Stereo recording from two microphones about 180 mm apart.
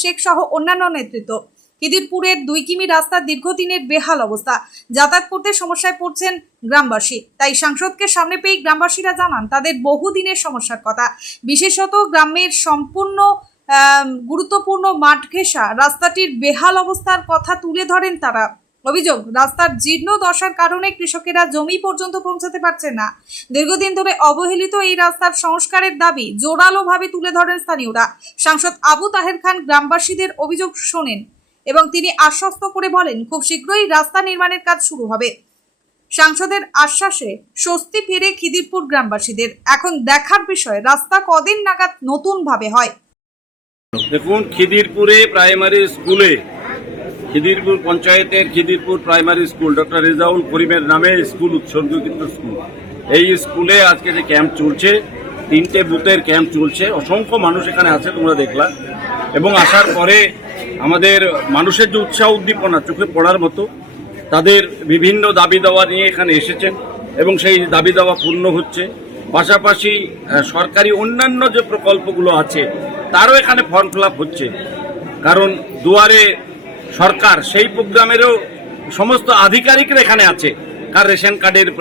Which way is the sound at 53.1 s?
30° right (ahead or behind).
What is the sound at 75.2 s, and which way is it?
A man's voice, 25° right (ahead or behind).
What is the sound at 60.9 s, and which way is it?
A man's voice, 30° right (ahead or behind).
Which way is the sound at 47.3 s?
30° right (ahead or behind).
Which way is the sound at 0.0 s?
Centre (ahead or behind).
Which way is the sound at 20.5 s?
Centre (ahead or behind).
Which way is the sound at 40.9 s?
Centre (ahead or behind).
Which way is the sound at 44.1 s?
30° right (ahead or behind).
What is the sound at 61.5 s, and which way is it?
A man's voice, 25° right (ahead or behind).